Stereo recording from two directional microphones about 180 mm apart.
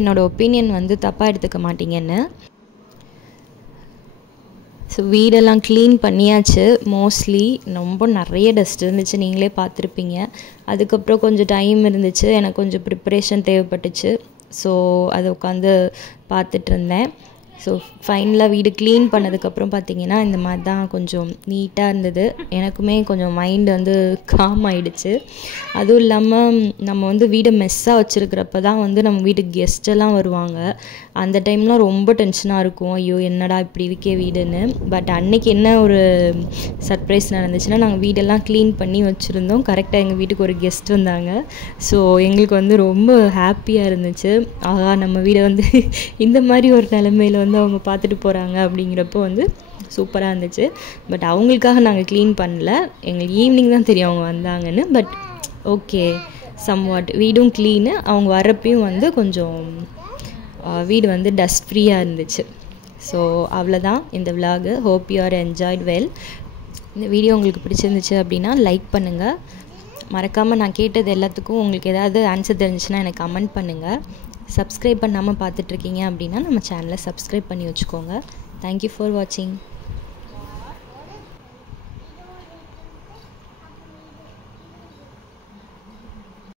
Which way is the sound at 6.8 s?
35° left (ahead or behind).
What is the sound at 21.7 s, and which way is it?
Speech, 50° left (ahead or behind).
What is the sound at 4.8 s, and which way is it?
Speech, 55° left (ahead or behind).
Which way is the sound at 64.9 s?
50° left (ahead or behind).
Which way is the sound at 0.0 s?
50° left (ahead or behind).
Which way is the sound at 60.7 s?
55° left (ahead or behind).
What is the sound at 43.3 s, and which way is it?
Speech, 55° left (ahead or behind).